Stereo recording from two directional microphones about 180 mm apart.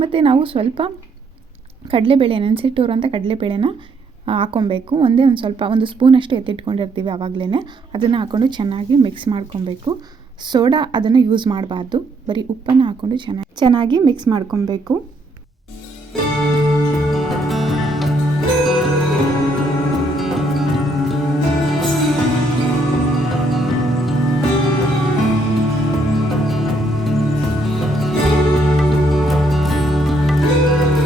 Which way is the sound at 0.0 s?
30° right (ahead or behind).